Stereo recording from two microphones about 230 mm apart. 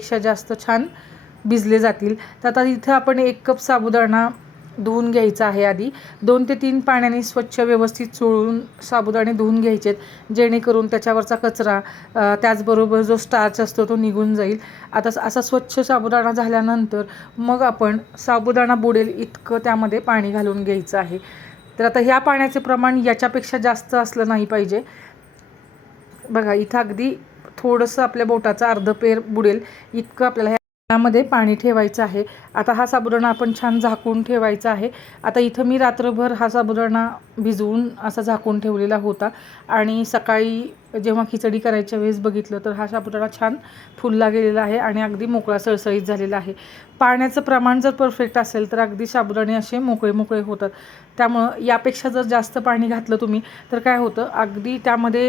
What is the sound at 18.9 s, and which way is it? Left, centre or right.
A woman's voice, centre.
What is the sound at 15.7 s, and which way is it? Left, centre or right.
Speech, right.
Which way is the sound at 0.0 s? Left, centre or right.
Centre.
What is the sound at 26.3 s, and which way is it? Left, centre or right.
A woman's voice, centre.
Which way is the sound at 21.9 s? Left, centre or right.
Centre.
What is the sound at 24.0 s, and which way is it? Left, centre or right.
A woman's voice, centre.